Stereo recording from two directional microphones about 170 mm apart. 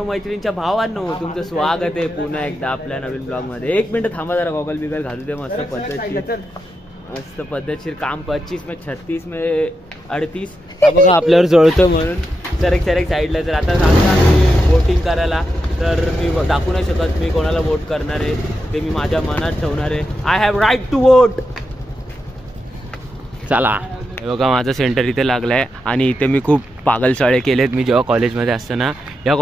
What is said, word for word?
मैत्रिणींच्या भावांनो तुमचं स्वागत आहे पुन्हा एकदा आपल्या नवीन ब्लॉग मध्ये। एक मिनिट थांबा जरा गॉगल बिगल घालू दे। मस्त पद्धतशीर मस्त पद्धतशीर काम पच्चीस में छत्तीस में अडतीस बघा आपल्यावर जळतं म्हणून चरेक चरेक साईडला। तर आता सांगता वोटिंग करायला तर मी दाखवू नाही शकत मी कोणाला वोट करणार आहे ते मी माझ्या मनात ठेवणार आहे। I have right to vote. चला बघा माझं सेंटर इथे लागलं आहे आणि इथे मी खूप पागलशाळे केलेत मी जेव्हा कॉलेजमध्ये असताना। या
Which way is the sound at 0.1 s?
Centre (ahead or behind).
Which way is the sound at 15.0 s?
Centre (ahead or behind).